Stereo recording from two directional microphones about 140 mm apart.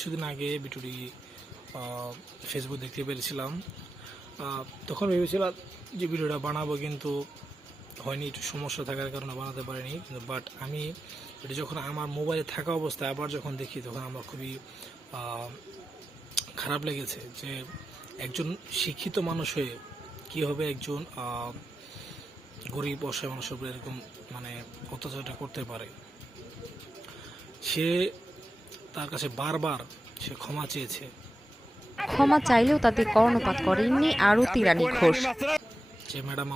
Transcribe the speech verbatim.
কিছুদিন আগে ভিডিওটি ফেসবুক দেখতে পেরেছিলাম, তখন ভেবেছিলাম যে ভিডিওটা বানাবো, কিন্তু হয়নি, একটু সমস্যা থাকার কারণে বানাতে পারিনি। কিন্তু বাট আমি এটা যখন আমার মোবাইলে থাকা অবস্থায় আবার যখন দেখি, তখন আমার খুবই খারাপ লেগেছে যে একজন শিক্ষিত মানুষ হয়ে কীভাবে একজন গরিব অসহায় মানুষের উপরে এরকম মানে অত্যাচারটা করতে পারে। সে তার কাছে বারবার সে ক্ষমা চেয়েছে, ক্ষমা চাইলেও তাতে কর্ণপাত করেননি আরতি রানী ঘোষ। যে ম্যাডাম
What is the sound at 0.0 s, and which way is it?
Speech, centre (ahead or behind).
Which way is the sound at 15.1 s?
Centre (ahead or behind).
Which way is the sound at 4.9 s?
5° left (ahead or behind).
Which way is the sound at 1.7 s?
25° right (ahead or behind).